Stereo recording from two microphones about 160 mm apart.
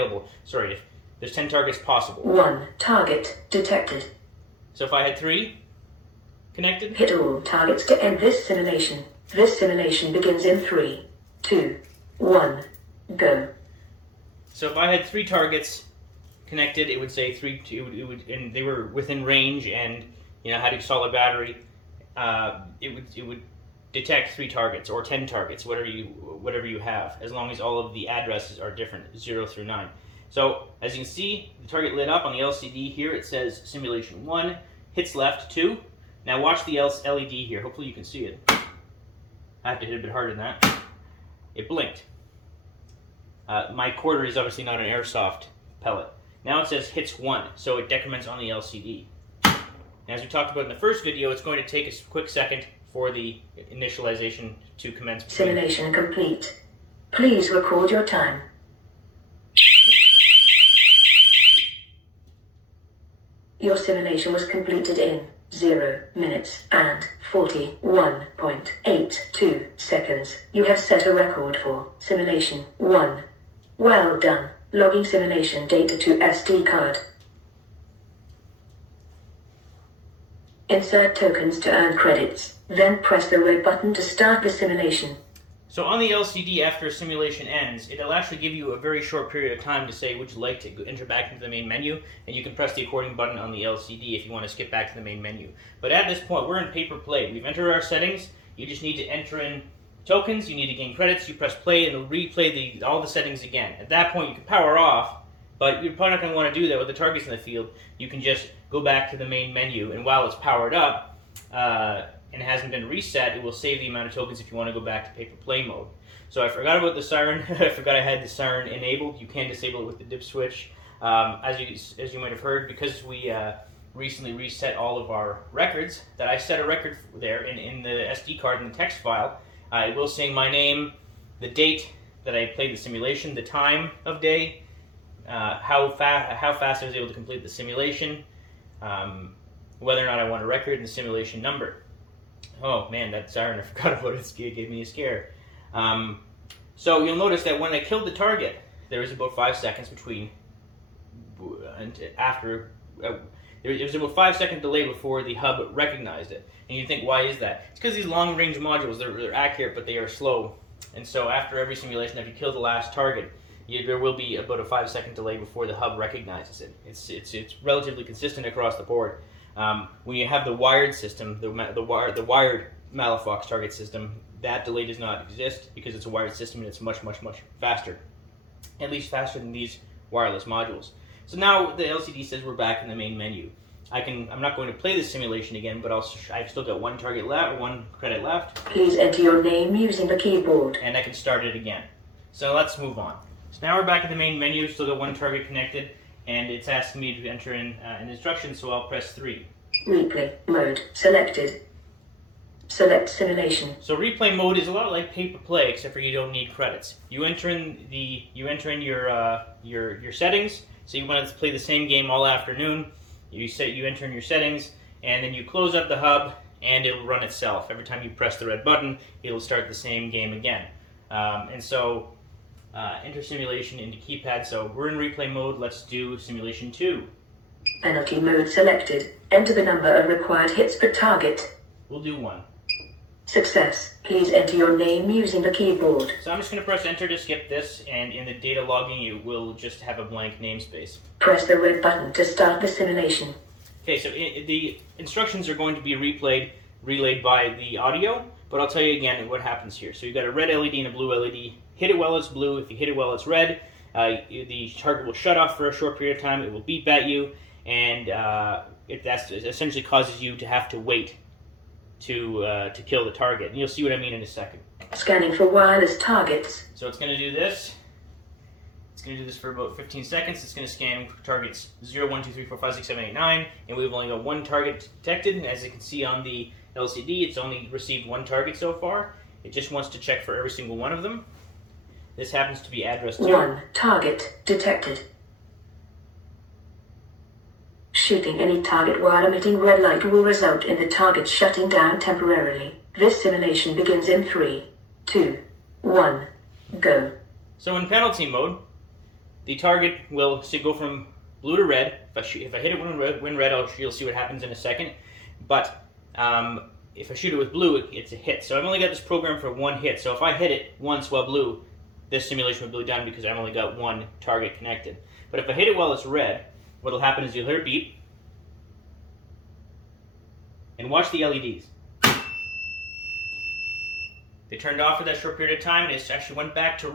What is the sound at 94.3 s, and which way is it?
Speech, 30° right (ahead or behind).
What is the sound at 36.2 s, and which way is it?
Speech, 35° right (ahead or behind).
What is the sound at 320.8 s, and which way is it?
Speech, 40° right (ahead or behind).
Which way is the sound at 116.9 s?
35° right (ahead or behind).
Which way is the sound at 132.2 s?
35° right (ahead or behind).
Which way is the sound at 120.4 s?
35° right (ahead or behind).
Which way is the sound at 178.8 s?
40° right (ahead or behind).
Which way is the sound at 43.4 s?
35° right (ahead or behind).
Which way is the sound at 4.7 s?
30° right (ahead or behind).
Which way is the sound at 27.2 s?
40° right (ahead or behind).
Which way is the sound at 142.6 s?
35° right (ahead or behind).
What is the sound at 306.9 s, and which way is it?
Speech, 35° right (ahead or behind).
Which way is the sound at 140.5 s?
30° right (ahead or behind).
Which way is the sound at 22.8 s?
35° right (ahead or behind).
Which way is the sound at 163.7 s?
35° right (ahead or behind).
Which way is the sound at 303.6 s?
25° right (ahead or behind).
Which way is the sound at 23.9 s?
35° right (ahead or behind).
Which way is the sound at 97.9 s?
30° right (ahead or behind).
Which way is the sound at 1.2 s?
35° right (ahead or behind).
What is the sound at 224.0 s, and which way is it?
Speech, 30° right (ahead or behind).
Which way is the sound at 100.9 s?
35° right (ahead or behind).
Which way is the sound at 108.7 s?
40° right (ahead or behind).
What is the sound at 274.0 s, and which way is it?
Speech, 35° right (ahead or behind).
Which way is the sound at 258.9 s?
45° right (ahead or behind).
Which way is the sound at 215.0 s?
35° right (ahead or behind).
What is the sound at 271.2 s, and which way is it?
Speech, 25° right (ahead or behind).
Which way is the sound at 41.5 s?
40° right (ahead or behind).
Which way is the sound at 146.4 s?
35° right (ahead or behind).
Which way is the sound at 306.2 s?
20° right (ahead or behind).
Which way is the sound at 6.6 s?
35° right (ahead or behind).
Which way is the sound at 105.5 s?
40° right (ahead or behind).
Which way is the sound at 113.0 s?
35° right (ahead or behind).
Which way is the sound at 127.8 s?
25° right (ahead or behind).